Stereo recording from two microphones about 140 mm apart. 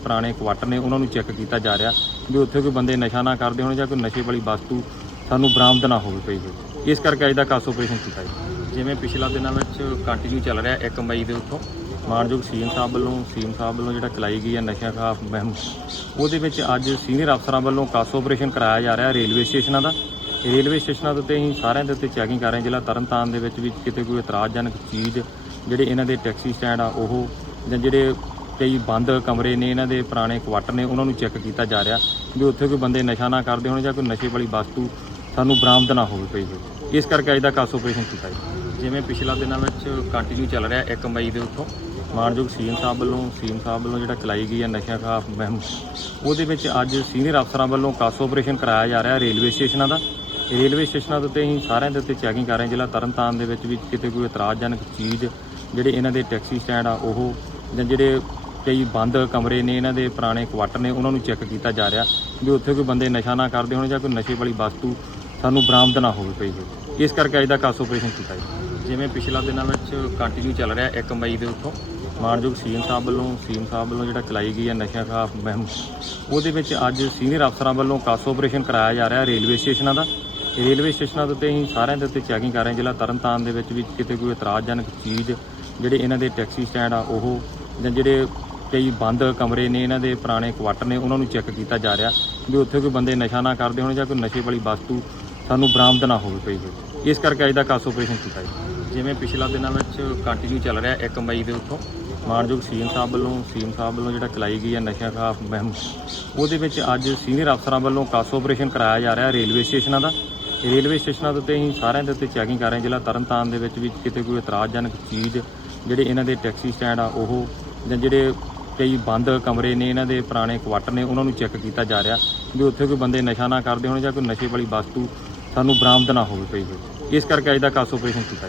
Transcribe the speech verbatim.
ਪੁਰਾਣੇ ਕੁਆਟਰ ਨੇ ਉਹਨਾਂ ਨੂੰ ਚੈੱਕ ਕੀਤਾ ਜਾ ਰਿਹਾ ਵੀ ਉੱਥੇ ਕੋਈ ਬੰਦੇ ਨਸ਼ਾ ਨਾ ਕਰਦੇ ਹੋਣ ਜਾਂ ਕੋਈ ਨਸ਼ੇ ਵਾਲੀ ਵਸਤੂ ਸਾਨੂੰ ਬਰਾਮਦ ਨਾ ਹੋਵੇ ਪਈ ਹੋਈ। ਇਸ ਕਰਕੇ ਅੱਜ ਦਾ ਖਾਸ ਆਪਰੇਸ਼ਨ ਕੀਤਾ ਜੀ। ਜਿਵੇਂ ਪਿਛਲਾ ਦਿਨਾਂ ਵਿੱਚ ਕੰਟੀਨਿਊ ਚੱਲ ਰਿਹਾ ਇੱਕ ਮਈ ਦੇ ਉੱਤੋਂ ਮਾਨਯੋਗ ਸੀਐਮ ਸਾਹਿਬ ਵੱਲੋਂ ਸੀਐਮ ਸਾਹਿਬ ਵੱਲੋਂ ਜਿਹੜਾ ਚਲਾਈ ਗਈ ਹੈ ਨਸ਼ਿਆਂ ਖਿਲਾਫ ਮੁਹਿੰਮ, ਉਹਦੇ ਵਿੱਚ ਅੱਜ ਸੀਨੀਅਰ ਅਫਸਰਾਂ ਵੱਲੋਂ ਕਾਸੋ ਆਪਰੇਸ਼ਨ ਕਰਾਇਆ ਜਾ ਰਿਹਾ ਰੇਲਵੇ ਸਟੇਸ਼ਨਾਂ ਦਾ। ਰੇਲਵੇ ਸਟੇਸ਼ਨਾਂ ਦੇ ਉੱਤੇ ਅਸੀਂ ਸਾਰਿਆਂ ਦੇ ਉੱਤੇ ਚੈਕਿੰਗ ਕਰ ਰਹੇ ਹਾਂ। ਜ਼ਿਲ੍ਹਾ ਤਰਨਤਾਰਨ ਦੇ ਵਿੱਚ ਵੀ ਕਿਤੇ ਕੋਈ ਇਤਰਾਜ਼ਜਨਕ ਚੀਜ਼ ਜਿਹੜੇ ਇਹਨਾਂ ਦੇ ਟੈਕਸੀ ਸਟੈਂਡ ਆ ਉਹ ਜਾਂ ਜਿਹੜੇ ਕਈ ਬੰਦ ਕਮਰੇ ਨੇ ਇਹਨਾਂ ਦੇ ਪੁਰਾਣੇ ਕੁਆਟਰ ਨੇ ਉਹਨਾਂ ਨੂੰ ਚੈੱਕ ਕੀਤਾ ਜਾ ਰਿਹਾ ਵੀ ਉੱਥੇ ਕੋਈ ਬੰਦੇ ਨਸ਼ਾ ਨਾ ਕਰਦੇ ਹੋਣ ਜਾਂ ਕੋਈ ਨਸ਼ੇ ਵਾਲੀ ਵਸਤੂ ਸਾਨੂੰ ਬਰਾਮਦ ਨਾ ਹੋਵੇ ਪਈ ਹੋਈ। ਇਸ ਕਰਕੇ ਅੱਜ ਦਾ ਕਾਸੋ ਆਪਰੇਸ਼ਨ ਕੀਤਾ ਜੀ। ਜਿਵੇਂ ਪਿਛਲਾ ਦਿਨਾਂ ਵਿੱਚ ਕੰਟੀਨਿਊ ਚੱਲ ਰਿਹਾ ਇੱਕ ਮਈ ਦੇ ਉੱਤੋਂ ਮਾਨਯੋਗ ਸੀਐਮ ਸਾਹਿਬ ਵੱਲੋਂ ਸੀਐਮ ਸਾਹਿਬ ਵੱਲੋਂ ਜਿਹੜਾ ਚਲਾਈ ਗਈ ਹੈ ਨਸ਼ਿਆਂ ਖਿਲਾਫ ਮੁਹਿੰਮ, ਉਹਦੇ ਵਿੱਚ ਅੱਜ ਸੀਨੀਅਰ ਅਫਸਰਾਂ ਵੱਲੋਂ ਕਾਸੋ ਆਪਰੇਸ਼ਨ ਕਰਾਇਆ ਜਾ ਰਿਹਾ ਰੇਲਵੇ ਸਟੇਸ਼ਨਾਂ ਦਾ। ਰੇਲਵੇ ਸਟੇਸ਼ਨਾਂ ਦੇ ਉੱਤੇ ਅਸੀਂ ਸਾਰਿਆਂ ਦੇ ਉੱਤੇ ਚੈਕਿੰਗ ਕਰ ਰਹੇ ਹਾਂ। ਜ਼ਿਲ੍ਹਾ ਤਰਨਤਾਰਨ ਦੇ ਵਿੱਚ ਵੀ ਕਿਤੇ ਕੋਈ ਇਤਰਾਜ਼ਜਨਕ ਚੀਜ਼ ਜਿਹੜੇ ਇਹਨਾਂ ਦੇ ਟੈਕਸੀ ਸਟੈਂਡ ਆ ਉਹ ਜਾਂ ਜਿਹੜੇ ਕਈ ਬੰਦ ਕਮਰੇ ਨੇ ਇਹਨਾਂ ਦੇ ਪੁਰਾਣੇ ਕੁਆਟਰ ਨੇ ਉਹਨਾਂ ਨੂੰ ਚੈੱਕ ਕੀਤਾ ਜਾ ਰਿਹਾ ਵੀ ਉੱਥੇ ਕੋਈ ਬੰਦੇ ਨਸ਼ਾ ਨਾ ਕਰਦੇ ਹੋਣ ਜਾਂ ਕੋਈ ਨਸ਼ੇ ਵਾਲੀ ਵਸਤੂ ਸਾਨੂੰ ਬਰਾਮਦ ਨਾ ਹੋਵੇ ਪਈ ਹੋਈ। ਇਸ ਕਰਕੇ ਅੱਜ ਦਾ ਕਾਸੋ ਆਪਰੇਸ਼ਨ ਕੀਤਾ ਜੀ। ਜਿਵੇਂ ਪਿਛਲਾ ਦਿਨਾਂ ਵਿੱਚ ਕੰਟੀਨਿਊ ਚੱਲ ਰਿਹਾ ਇੱਕ ਮਈ ਦੇ ਉੱਤੋਂ ਮਾਨਯੋਗ ਸੀਐਮ ਸਾਹਿਬ ਵੱਲੋਂ ਸੀਐਮ ਸਾਹਿਬ ਵੱਲੋਂ ਜਿਹੜਾ ਚਲਾਈ ਗਈ ਹੈ ਨਸ਼ਿਆਂ ਖਿਲਾਫ ਮੁਹਿੰਮ, ਉਹਦੇ ਵਿੱਚ ਅੱਜ ਸੀਨੀਅਰ ਅਫਸਰਾਂ ਵੱਲੋਂ ਕਾਸੋ ਆਪਰੇਸ਼ਨ ਕਰਾਇਆ ਜਾ ਰਿਹਾ ਰੇਲਵੇ ਸਟੇਸ਼ਨਾਂ ਦਾ। ਰੇਲਵੇ ਸਟੇਸ਼ਨਾਂ ਦੇ ਉੱਤੇ ਅਸੀਂ ਸਾਰਿਆਂ ਦੇ ਉੱਤੇ ਚੈਕਿੰਗ ਕਰ ਰਹੇ ਹਾਂ। ਜ਼ਿਲ੍ਹਾ ਤਰਨਤਾਰਨ ਦੇ ਵਿੱਚ ਵੀ ਕਿਤੇ ਕੋਈ ਇਤਰਾਜ਼ਜਨਕ ਚੀਜ਼ ਜਿਹੜੇ ਇਹਨਾਂ ਦੇ ਟੈਕਸੀ ਸਟੈਂਡ ਆ ਉਹ ਜਾਂ ਜਿਹੜੇ ਕਈ ਬੰਦ ਕਮਰੇ ਨੇ ਇਹਨਾਂ ਦੇ ਪੁਰਾਣੇ ਕੁਆਟਰ ਨੇ ਉਹਨਾਂ ਨੂੰ ਚੈੱਕ ਕੀਤਾ ਜਾ ਰਿਹਾ ਵੀ ਉੱਥੇ ਕੋਈ ਬੰਦੇ ਨਸ਼ਾ ਨਾ ਕਰਦੇ ਹੋਣ ਜਾਂ ਕੋਈ ਨਸ਼ੇ ਵਾਲੀ ਵਸਤੂ ਸਾਨੂੰ ਬਰਾਮਦ ਨਾ ਹੋਵੇ ਪਈ ਹੋਈ। ਇਸ ਕਰਕੇ ਅੱਜ ਦਾ ਕਾਸੋ ਆਪਰੇਸ਼ਨ ਕੀਤਾ ਜੀ। ਜਿਵੇਂ ਪਿਛਲਾ ਦਿਨਾਂ ਵਿੱਚ ਕੰਟੀਨਿਊ ਚੱਲ ਰਿਹਾ ਇੱਕ ਮਈ ਦੇ ਉੱਤੋਂ ਮਾਨਯੋਗ ਸੀਐਮ ਸਾਹਿਬ ਵੱਲੋਂ ਸੀਐਮ ਸਾਹਿਬ ਵੱਲੋਂ ਜਿਹੜਾ ਚਲਾਈ ਗਈ ਹੈ ਨਸ਼ਿਆਂ ਖਿਲਾਫ ਮੁਹਿੰਮ, ਉਹਦੇ ਵਿੱਚ ਅੱਜ ਸੀਨੀਅਰ ਅਫਸਰਾਂ ਵੱਲੋਂ ਕਾਸੋ ਆਪਰੇਸ਼ਨ ਕਰਾਇਆ ਜਾ ਰਿਹਾ ਰੇਲਵੇ ਸਟੇਸ਼ਨਾਂ ਦਾ। ਰੇਲਵੇ ਸਟੇਸ਼ਨਾਂ ਦੇ ਉੱਤੇ ਅਸੀਂ ਸਾਰਿਆਂ ਦੇ ਉੱਤੇ ਚੈਕਿੰਗ ਕਰ ਰਹੇ ਹਾਂ। ਜ਼ਿਲ੍ਹਾ ਤਰਨਤਾਰਨ ਦੇ ਵਿੱਚ ਵੀ ਕਿਤੇ ਕੋਈ ਇਤਰਾਜ਼ਜਨਕ ਚੀਜ਼ ਜਿਹੜੇ ਇਹਨਾਂ ਦੇ ਟੈਕਸੀ ਸਟੈਂਡ ਆ ਉਹ ਜਾਂ ਜਿਹੜੇ ਕਈ ਬੰਦ ਕਮਰੇ ਨੇ ਇਹਨਾਂ ਦੇ ਪੁਰਾਣੇ ਕੁਆਟਰ ਨੇ ਉਹਨਾਂ ਨੂੰ ਚੈੱਕ ਕੀਤਾ ਜਾ ਰਿਹਾ ਵੀ ਉੱਥੇ ਕੋਈ ਬੰਦੇ ਨਸ਼ਾ ਨਾ ਕਰਦੇ ਹੋਣ ਜਾਂ ਕੋਈ ਨਸ਼ੇ ਵਾਲੀ ਵਸਤੂ ਸਾਨੂੰ ਬਰਾਮਦ ਨਾ ਹੋਵੇ ਪਈ ਹੋਈ। ਇਸ ਕਰਕੇ ਅੱਜ ਦਾ ਕਾਸੋ ਆਪਰੇਸ਼ਨ ਕੀਤਾ।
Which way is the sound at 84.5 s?
5° left (ahead or behind).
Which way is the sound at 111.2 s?
Centre (ahead or behind).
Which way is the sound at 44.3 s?
Centre (ahead or behind).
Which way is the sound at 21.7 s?
Centre (ahead or behind).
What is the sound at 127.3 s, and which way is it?
Speech, centre (ahead or behind).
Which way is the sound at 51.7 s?
Centre (ahead or behind).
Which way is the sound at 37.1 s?
Centre (ahead or behind).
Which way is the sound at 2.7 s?
Centre (ahead or behind).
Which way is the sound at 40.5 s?
Centre (ahead or behind).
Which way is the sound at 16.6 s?
5° left (ahead or behind).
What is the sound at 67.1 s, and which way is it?
A man's voice, 5° right (ahead or behind).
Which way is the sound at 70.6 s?
Centre (ahead or behind).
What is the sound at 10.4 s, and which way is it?
Speech, centre (ahead or behind).